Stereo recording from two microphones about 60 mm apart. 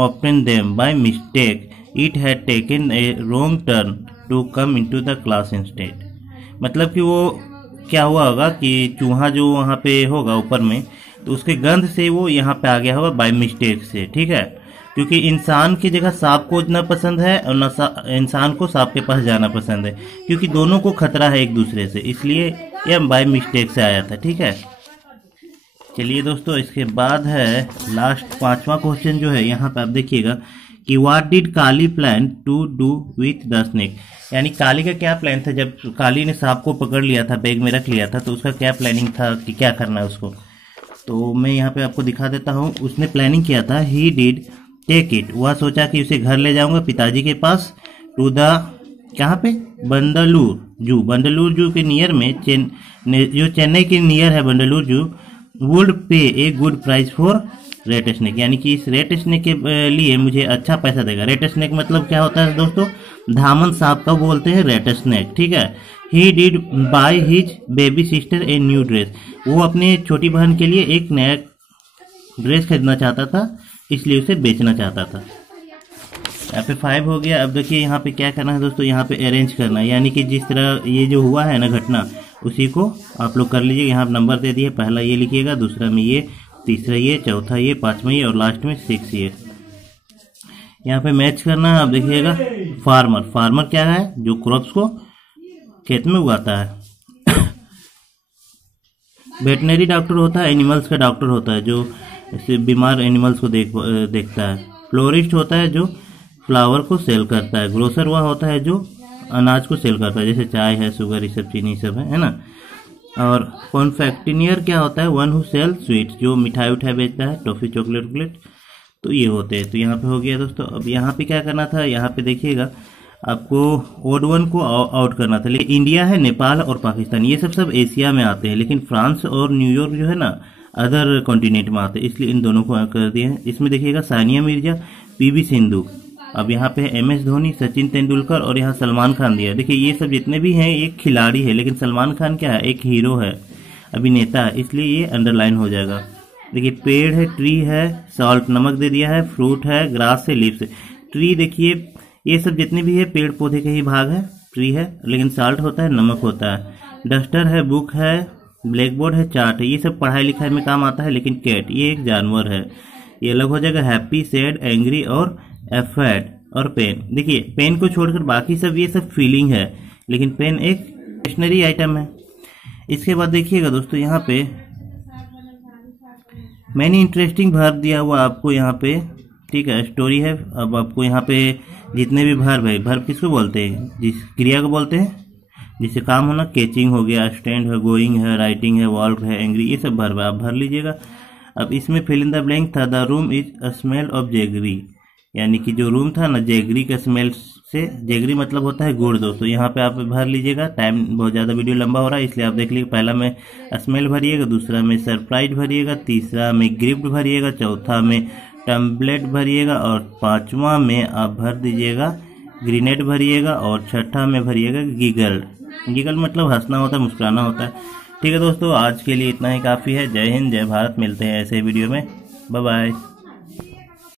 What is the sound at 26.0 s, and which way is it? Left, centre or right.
Speech, centre.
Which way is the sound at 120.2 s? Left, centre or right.
Centre.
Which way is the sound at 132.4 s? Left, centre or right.
Centre.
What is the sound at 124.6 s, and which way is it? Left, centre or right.
Speech, centre.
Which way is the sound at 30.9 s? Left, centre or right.
Centre.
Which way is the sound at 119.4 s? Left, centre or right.
Centre.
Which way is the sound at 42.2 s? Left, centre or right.
Left.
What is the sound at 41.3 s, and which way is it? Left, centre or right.
Speech, left.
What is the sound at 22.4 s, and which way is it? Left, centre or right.
Speech, centre.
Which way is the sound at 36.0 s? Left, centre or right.
Centre.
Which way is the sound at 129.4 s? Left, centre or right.
Centre.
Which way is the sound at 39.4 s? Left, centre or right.
Left.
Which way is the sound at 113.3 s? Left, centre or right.
Centre.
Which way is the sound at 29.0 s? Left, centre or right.
Left.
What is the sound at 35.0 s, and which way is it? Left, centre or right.
Speech, centre.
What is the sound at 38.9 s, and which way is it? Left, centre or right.
Speech, left.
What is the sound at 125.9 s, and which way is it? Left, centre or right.
Speech, left.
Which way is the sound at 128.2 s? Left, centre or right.
Centre.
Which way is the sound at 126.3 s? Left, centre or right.
Centre.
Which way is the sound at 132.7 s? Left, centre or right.
Centre.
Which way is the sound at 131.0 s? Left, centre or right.
Centre.